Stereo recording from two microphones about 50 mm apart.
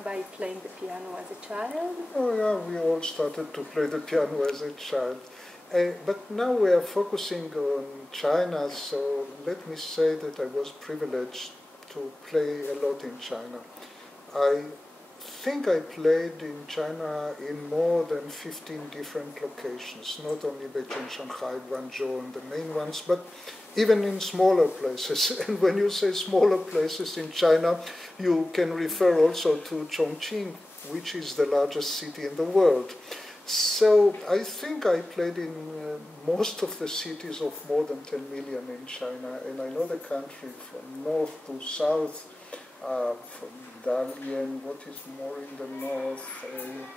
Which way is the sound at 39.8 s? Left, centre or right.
Centre.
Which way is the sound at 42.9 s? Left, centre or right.
Left.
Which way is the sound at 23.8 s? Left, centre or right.
Centre.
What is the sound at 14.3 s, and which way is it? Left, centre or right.
Speech, centre.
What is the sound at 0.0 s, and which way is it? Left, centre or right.
A woman's voice, right.